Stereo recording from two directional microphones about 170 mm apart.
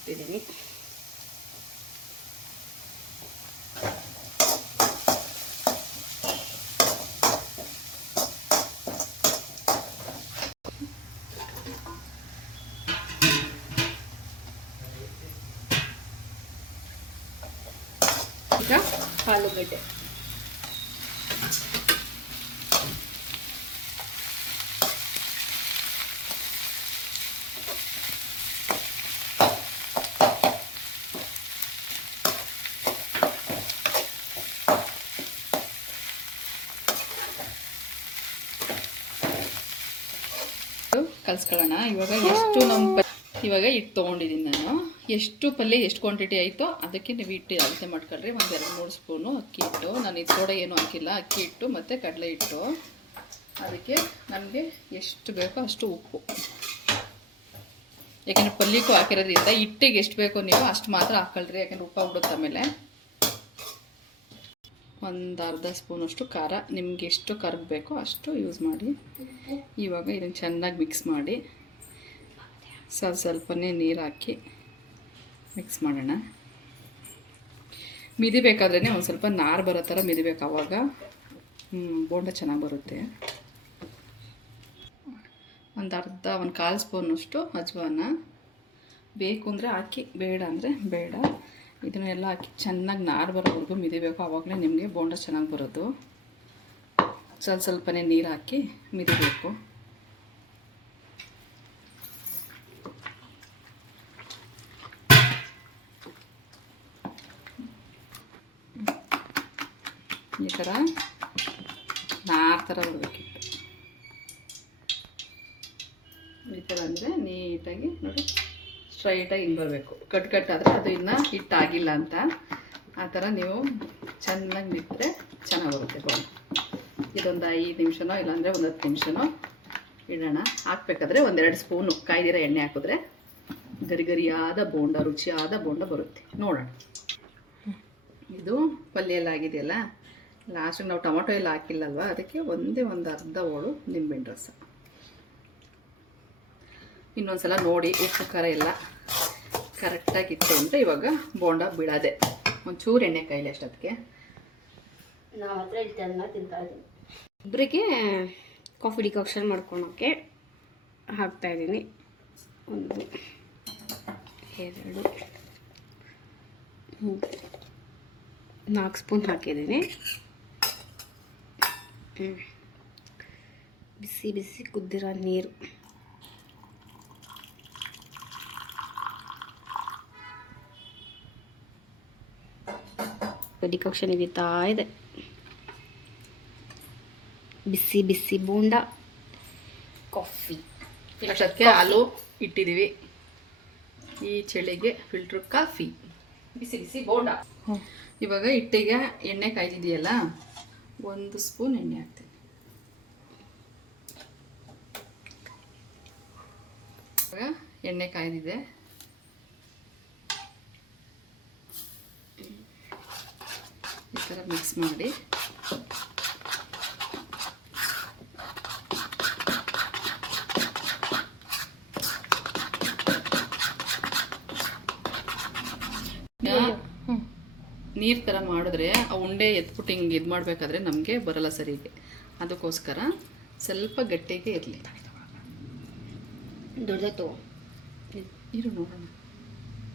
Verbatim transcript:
ಇಟ್ಟಿದ್ದೀನಿ. ಈಗ ಆಲೂಗಡ್ಡೆ ಕಲ್ಸ್ಕೊಳ್ಳೋಣ. ಇವಾಗ ಎಷ್ಟು ನಮ್ಮ ಇವಾಗ ಇಟ್ಟು ತೊಗೊಂಡಿದ್ದೀನಿ ನಾನು. ಎಷ್ಟು ಪಲ್ಯ ಎಷ್ಟು ಕ್ವಾಂಟಿಟಿ ಆಯಿತೋ ಅದಕ್ಕೆ ನೀವು ಇಟ್ಟು ಅಳತೆ ಮಾಡ್ಕೊಳ್ರಿ. ಒಂದು ಎರಡು ಮೂರು ಸ್ಪೂನು ಅಕ್ಕಿ ಹಿಟ್ಟು, ನಾನು ಇದು ಸೋಡಾ ಏನೂ ಹಾಕಿಲ್ಲ, ಅಕ್ಕಿ ಹಿಟ್ಟು ಮತ್ತು ಕಡಲೆ ಹಿಟ್ಟು. ಅದಕ್ಕೆ ನಮಗೆ ಎಷ್ಟು ಬೇಕೋ ಅಷ್ಟು ಉಪ್ಪು, ಯಾಕೆಂದರೆ ಪಲ್ಯಕ್ಕೂ ಹಾಕಿರೋದ್ರಿಂದ ಹಿಟ್ಟಿಗೆ ಎಷ್ಟು ಬೇಕೋ ನೀವು ಅಷ್ಟು ಮಾತ್ರ ಹಾಕೊಳ್ರಿ, ಯಾಕೆಂದರೆ ಉಪ್ಪು ಬಿಡುತ್ತೆ. ಆಮೇಲೆ ಒಂದು ಅರ್ಧ ಸ್ಪೂನಷ್ಟು ಖಾರ, ನಿಮ್ಗೆ ಎಷ್ಟು ಖಾರಕ್ಕೆ ಬೇಕೋ ಅಷ್ಟು ಯೂಸ್ ಮಾಡಿ. ಇವಾಗ ಇದನ್ನು ಚೆನ್ನಾಗಿ ಮಿಕ್ಸ್ ಮಾಡಿ ಸ್ವಲ್ಪ ಸ್ವಲ್ಪನೇ ನೀರು ಹಾಕಿ ಮಿಕ್ಸ್ ಮಾಡೋಣ. ಮಿದಿಬೇಕಾದ್ರೇ ಒಂದು ಸ್ವಲ್ಪ ನಾರು ಬರೋ ಥರ ಮಿದಿಬೇಕು, ಆವಾಗ ಬೋಂಡ ಚೆನ್ನಾಗಿ ಬರುತ್ತೆ. ಒಂದು ಅರ್ಧ ಒಂದು ಕಾಲು ಸ್ಪೂನಷ್ಟು ಅಜ್ವಾನ ಬೇಕು ಅಂದರೆ ಹಾಕಿ, ಬೇಡ ಅಂದರೆ ಬೇಡ. ಇದನ್ನೆಲ್ಲ ಹಾಕಿ ಚೆನ್ನಾಗಿ ನಾರು ಬರೋವರೆಗೂ ಮಿದಿಬೇಕು, ಆವಾಗಲೇ ನಿಮಗೆ ಬೋಂಡ ಚೆನ್ನಾಗಿ ಬರೋದು. ಸ್ವಲ್ಪ ಸ್ವಲ್ಪನೇ ನೀರು ಹಾಕಿ ಮಿದಿಬೇಕು. ಈ ಥರ ನಾರು ಥರ ಬರಬೇಕಿತ್ತು. ಈ ಥರ ಅಂದರೆ ನೀಟಾಗಿ ನೋಡಿ ಸ್ಟ್ರೈಟಾಗಿ ಹಿಂಗೆ ಬರಬೇಕು. ಕಟ್ ಕಟ್ಟಾದರೆ ಅದು ಇನ್ನೂ ಹಿಟ್ಟಾಗಿಲ್ಲ ಅಂತ. ಆ ಥರ ನೀವು ಚೆನ್ನಾಗಿ ಮಿಟ್ಟರೆ ಚೆನ್ನಾಗಿ ಬರುತ್ತೆ ಬೋಂಡ. ಇದೊಂದು ಐದು ನಿಮಿಷನೋ ಇಲ್ಲಾಂದರೆ ಒಂದು ಹತ್ತು ನಿಮಿಷನೋ ಇಡೋಣ. ಹಾಕಬೇಕಾದ್ರೆ ಒಂದೆರಡು ಸ್ಪೂನು ಕಾಯ್ದಿರ ಎಣ್ಣೆ ಹಾಕಿದ್ರೆ ಗರಿ ಗರಿಯಾದ ಬೋಂಡ, ರುಚಿಯಾದ ಬೋಂಡ ಬರುತ್ತೆ. ನೋಡೋಣ. ಇದು ಪಲ್ಯ ಎಲ್ಲ ಆಗಿದೆಯಲ್ಲ, ಲಾಸ್ಟಿಗೆ ನಾವು ಟೊಮೊಟೊ ಎಲ್ಲ ಹಾಕಿಲ್ಲಲ್ವ, ಅದಕ್ಕೆ ಒಂದೇ ಒಂದು ಅರ್ಧ ಹೋಳು ನಿಂಬೆಹಣ್ಣು ರಸ. ಇನ್ನೊಂದು ಸಲ ನೋಡಿ ಉಪ್ಪು ಖಾರ ಎಲ್ಲ ಕರೆಕ್ಟಾಗಿತ್ತು ಅಂದರೆ ಇವಾಗ ಬೋಂಡ ಬಿಡೋದೆ. ಒಂಚೂರು ಎಣ್ಣೆ ಕಾಯಿಲೆ ಅಷ್ಟೊತ್ತಿಗೆ ನಾವು ಹತ್ರ ಇಷ್ಟನ್ನ ತಿಂತಾ ಇದ್ದೀವಿ. ಇಬ್ಬರಿಗೆ ಕಾಫಿ ಡಿಕಾಕ್ಷನ್ ಮಾಡ್ಕೊಳೋಕ್ಕೆ ಹಾಕ್ತಾಯಿದ್ದೀನಿ. ಒಂದು ಎರಡು ಮೂರು ನಾಲ್ಕು ಸ್ಪೂನ್ ಹಾಕಿದ್ದೀನಿ. ಬಿಸಿ ಬಿಸಿ ಕುದ್ದಿರೋ ನೀರು, ಡಿಕಾಕ್ಷನ್ ಇವಿತಾ ಇದೆ. ಬಿಸಿ ಬಿಸಿ ಬೋಂಡ ಕಾಫಿ. ಅಷ್ಟಕ್ಕೆ ಹಾಲು ಇಟ್ಟಿದ್ದೀವಿ. ಈ ಚಳಿಗೆ ಫಿಲ್ಟ್ರ್ ಕಾಫಿ, ಬಿಸಿ ಬಿಸಿ ಬೋಂಡ. ಇವಾಗ ಹಿಟ್ಟಿಗೆ ಎಣ್ಣೆ ಕಾಯ್ದಿದೆಯಲ್ಲ, ಒಂದು ಸ್ಪೂನ್ ಎಣ್ಣೆ ಹಾಕ್ತೀನಿ. ಇವಾಗ ಎಣ್ಣೆ ಕಾಯ್ದಿದೆ. ಈ ಥರ ಮಿಕ್ಸ್ ಮಾಡಿ ನೀರು ಥರ ಮಾಡಿದ್ರೆ ಆ ಉಂಡೆ ಎತ್ಬಿಟ್ಟು ಹಿಂಗೆ ಇದು ಮಾಡಬೇಕಾದ್ರೆ ನಮಗೆ ಬರಲ್ಲ ಸರಿಗೆ. ಅದಕ್ಕೋಸ್ಕರ ಸ್ವಲ್ಪ ಗಟ್ಟಿಗೆ ಇರಲಿ. ದೊಡ್ಡದು ಇರು ನೋಡೋಣ.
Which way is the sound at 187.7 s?
55° left (ahead or behind).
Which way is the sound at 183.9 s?
50° left (ahead or behind).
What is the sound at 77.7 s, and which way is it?
A woman's voice, 75° left (ahead or behind).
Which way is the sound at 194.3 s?
50° right (ahead or behind).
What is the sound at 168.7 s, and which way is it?
Speech, 80° left.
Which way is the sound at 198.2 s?
60° right (ahead or behind).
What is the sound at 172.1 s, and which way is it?
Speech, 70° left (ahead or behind).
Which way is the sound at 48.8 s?
60° left (ahead or behind).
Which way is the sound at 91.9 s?
90° left.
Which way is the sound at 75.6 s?
80° left.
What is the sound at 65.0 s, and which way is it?
Speech, 60° left (ahead or behind).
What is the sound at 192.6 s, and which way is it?
Speech, 45° right (ahead or behind).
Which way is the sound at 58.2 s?
65° left (ahead or behind).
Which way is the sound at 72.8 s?
80° left.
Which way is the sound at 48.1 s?
60° left (ahead or behind).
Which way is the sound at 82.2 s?
80° left.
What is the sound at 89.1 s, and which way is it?
Speech, 80° left.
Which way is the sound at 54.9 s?
80° left.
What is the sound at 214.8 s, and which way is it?
A woman's voice, 55° right (ahead or behind).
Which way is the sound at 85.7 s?
60° left (ahead or behind).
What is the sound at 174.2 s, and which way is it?
Speech, 65° left (ahead or behind).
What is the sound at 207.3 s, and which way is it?
A woman's voice, 60° right (ahead or behind).